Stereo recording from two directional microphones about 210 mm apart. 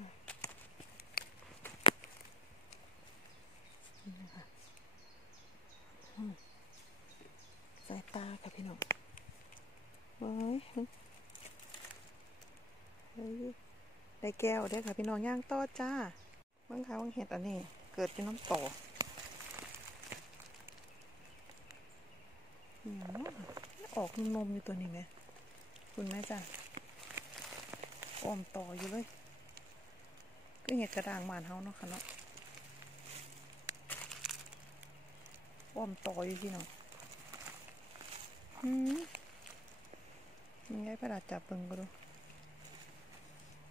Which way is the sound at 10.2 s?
30° left (ahead or behind).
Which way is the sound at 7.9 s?
25° left (ahead or behind).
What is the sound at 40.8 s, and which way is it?
Speech, 5° left (ahead or behind).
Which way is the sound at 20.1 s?
10° right (ahead or behind).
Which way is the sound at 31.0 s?
5° left (ahead or behind).